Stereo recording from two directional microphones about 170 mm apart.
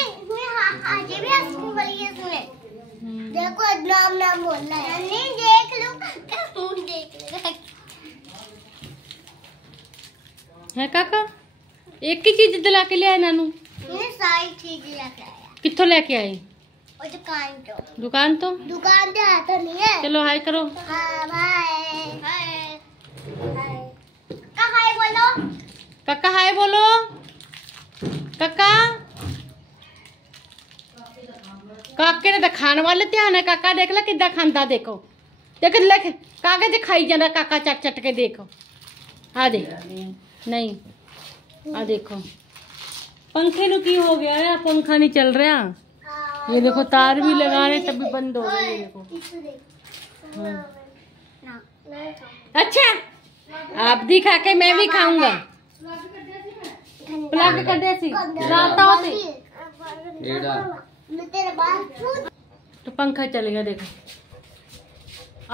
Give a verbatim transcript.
आगे भी हंसने वाली है इसमें। देखो नाम नाम बोलना है। नहीं देख लो क्या मुंह देख लेगा है काका। एक ही चीज दिला के ले आए नानू। ये सारी चीज दिला के आया। कित्थों लेके आए? और दुकान तो दुकान तो दुकान तो आता नहीं है। चलो हाय करो। हाँ बाय हाय हाय काका हाय बोलो। काका हाय बोलो। काका काके ने तो खाने वाले ध्यान है। काका देख ला किदा खांदा। देखो देख लिख कागज खाई जाना काका चट चट के। देखो आ दे नहीं आ देखो पंखे नु की हो गया है। पंखा नहीं चल रहा। ये देखो तार भी लगाने तभी बंद हो गए। देखो अच्छा आप दिखा के मैं भी खाऊंगा। प्लग कर दे सी लाता होते तो पंखा चलेगा। देखो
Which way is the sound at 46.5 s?
25° left (ahead or behind).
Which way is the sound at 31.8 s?
Centre (ahead or behind).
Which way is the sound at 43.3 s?
35° left (ahead or behind).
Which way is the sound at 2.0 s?
25° left (ahead or behind).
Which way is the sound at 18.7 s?
45° right (ahead or behind).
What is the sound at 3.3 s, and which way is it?
A child's voice, 30° right (ahead or behind).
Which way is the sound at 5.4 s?
35° left (ahead or behind).